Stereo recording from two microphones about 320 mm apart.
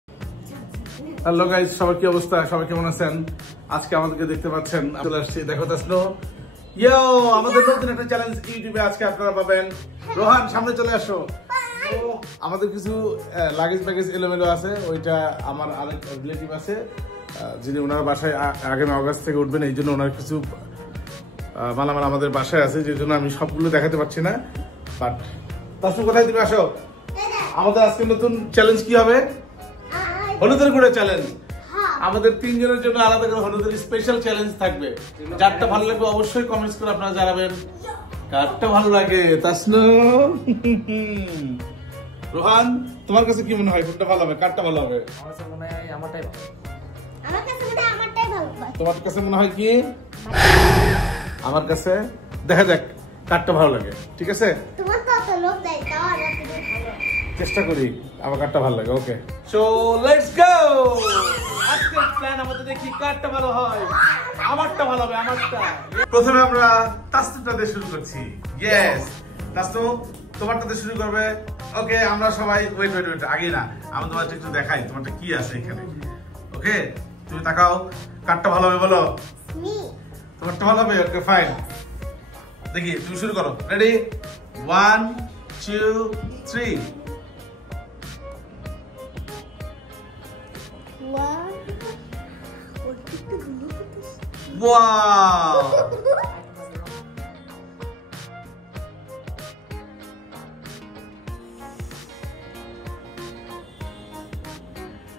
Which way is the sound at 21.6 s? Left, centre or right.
Centre.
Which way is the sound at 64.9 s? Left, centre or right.
Centre.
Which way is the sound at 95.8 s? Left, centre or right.
Right.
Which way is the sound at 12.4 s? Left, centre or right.
Centre.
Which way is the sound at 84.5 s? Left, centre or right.
Centre.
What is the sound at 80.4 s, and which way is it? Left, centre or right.
A man's voice, centre.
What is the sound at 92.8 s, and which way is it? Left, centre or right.
Music, centre.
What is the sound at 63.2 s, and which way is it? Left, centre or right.
Music, centre.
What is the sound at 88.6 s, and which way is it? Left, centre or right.
Music, centre.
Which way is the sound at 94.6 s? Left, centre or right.
Centre.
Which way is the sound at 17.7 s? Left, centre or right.
Centre.